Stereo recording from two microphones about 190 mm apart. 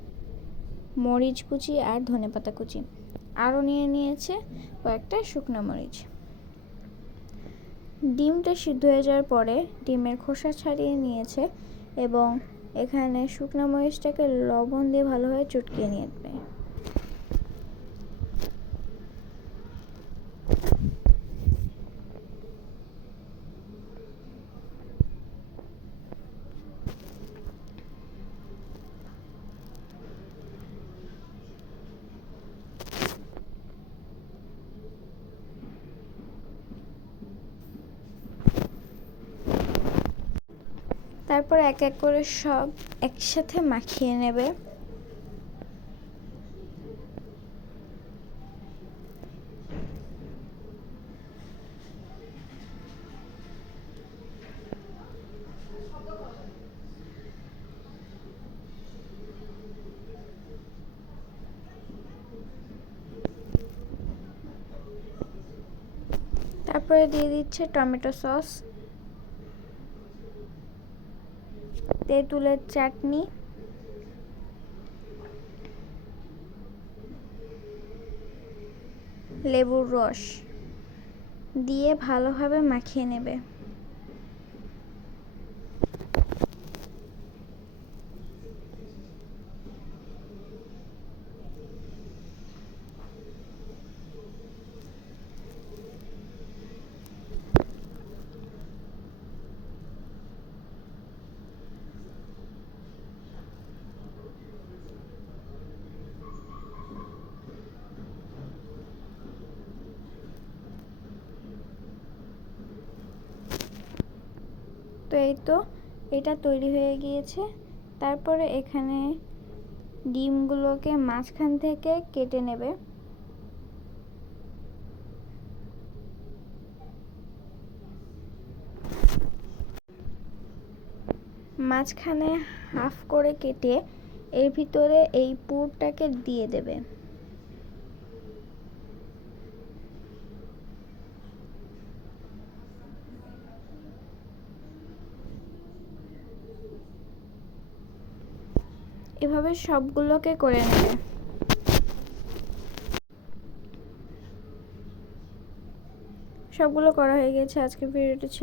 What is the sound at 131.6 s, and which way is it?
A woman's voice, 70° left (ahead or behind).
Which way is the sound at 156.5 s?
85° left.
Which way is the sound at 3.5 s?
30° left (ahead or behind).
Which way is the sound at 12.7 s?
80° left.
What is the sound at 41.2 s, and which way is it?
A woman's voice, 70° left (ahead or behind).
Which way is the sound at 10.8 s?
30° left (ahead or behind).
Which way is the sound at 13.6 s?
60° left (ahead or behind).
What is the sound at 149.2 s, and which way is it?
A woman's voice, 65° left (ahead or behind).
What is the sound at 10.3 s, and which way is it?
Speech, 50° left (ahead or behind).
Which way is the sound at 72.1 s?
80° left.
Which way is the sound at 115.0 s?
65° left (ahead or behind).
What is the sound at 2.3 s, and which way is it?
Speech, 50° left (ahead or behind).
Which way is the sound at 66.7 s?
65° left (ahead or behind).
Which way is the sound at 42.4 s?
60° left (ahead or behind).